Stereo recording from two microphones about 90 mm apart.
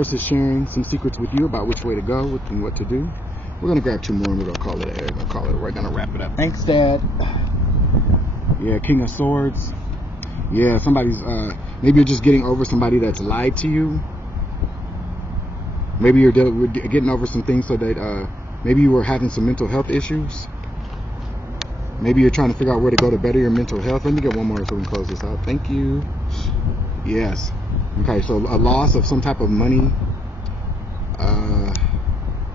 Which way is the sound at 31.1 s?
5° left (ahead or behind).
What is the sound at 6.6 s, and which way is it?
Speech, 65° left (ahead or behind).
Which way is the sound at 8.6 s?
20° left (ahead or behind).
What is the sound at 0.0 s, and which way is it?
Speech, 20° left (ahead or behind).